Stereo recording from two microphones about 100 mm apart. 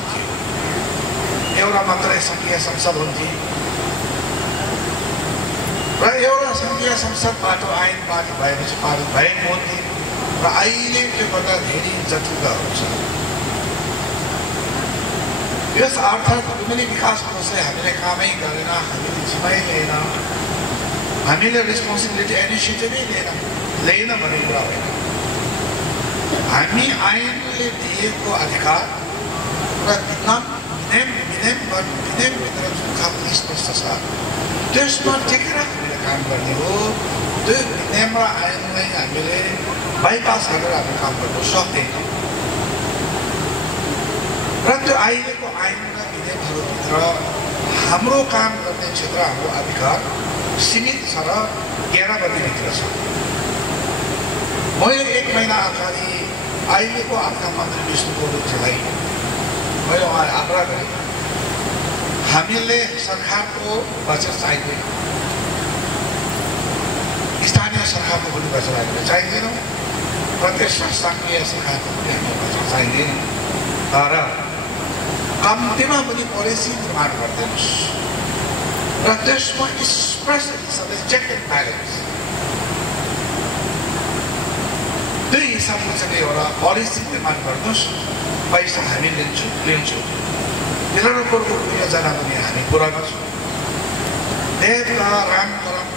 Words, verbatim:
एउटा मात्रै संघीय संसद हुन्थ्यो र एउटा संघीय संसदबाट ऐन पारित भएपछि पारित भएको हुन्थ्यो र अहिले त्यो गर्दा धेरै जटिलताहरू छ। यस अर्थात् कुनै विकास कोषले हामीले कामै गरेन, हामीले जिम्मै लिएन, हामीले रेस्पोन्सिबिलिटी इनिसिएटिभै लिएन लिएन भन्ने कुरा होइन। हामी ऐनले दिएको अधिकार र विनियमभित्र जुन खालको स्पष्ट छ त्यसमा टेकेर हामीले काम गर्ने हो। त्यो विनियम र ऐनलाई हामीले बाइपास गरेर हामी काम गर्न सक्दैनौँ र त्यो अहिलेको ऐन र विनियमहरूभित्र हाम्रो काम गर्ने क्षेत्र, हाम्रो अधिकार सीमित छ र घेराबन्दीभित्र छ। मैले एक महिना अगाडि अहिलेको अर्थमन्त्री विष्णु पौडेलजीलाई मैले उहाँलाई आग्रह गरेँ, हामीले सरकारको बजेट चाहिँदैन, स्थानीय सरकारको पनि बजेट हामीले चाहिँदैनौँ, प्रत्यक्ष सङ्घीय सरकारको पनि हामीले बजेट चाहिँदैन, तर कम्तीमा पनि पोलिसी निर्माण गरिदिनुहोस् र त्यसमा स्पष्ट हिसाबले चेक एन्ड ब्यालेन्स दुई हिसाबले चाहिँ एउटा पोलिसी निर्माण गर्नुहोस्। पैसा हामी लिन्छौँ लिन्छौँ तेह्र करोडको योजना पनि हामी पुरा गर्छौँ। देशका राम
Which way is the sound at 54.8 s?
40° left (ahead or behind).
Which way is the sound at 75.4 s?
45° left (ahead or behind).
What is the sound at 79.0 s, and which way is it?
A woman's voice, 45° left (ahead or behind).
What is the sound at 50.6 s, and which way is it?
A woman's voice, 40° left (ahead or behind).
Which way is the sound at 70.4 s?
40° left (ahead or behind).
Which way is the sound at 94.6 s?
40° left (ahead or behind).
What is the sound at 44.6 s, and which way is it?
A man's voice, 45° left (ahead or behind).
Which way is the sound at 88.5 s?
40° left (ahead or behind).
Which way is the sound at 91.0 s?
40° left (ahead or behind).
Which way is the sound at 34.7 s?
45° left (ahead or behind).